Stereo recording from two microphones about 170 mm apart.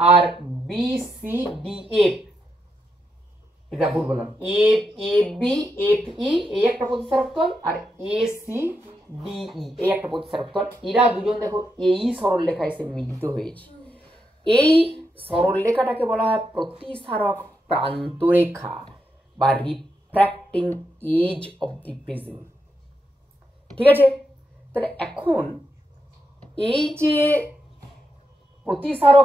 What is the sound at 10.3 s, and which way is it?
Speech, 30° right (ahead or behind).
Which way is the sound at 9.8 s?
10° right (ahead or behind).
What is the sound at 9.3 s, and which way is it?
Speech, centre (ahead or behind).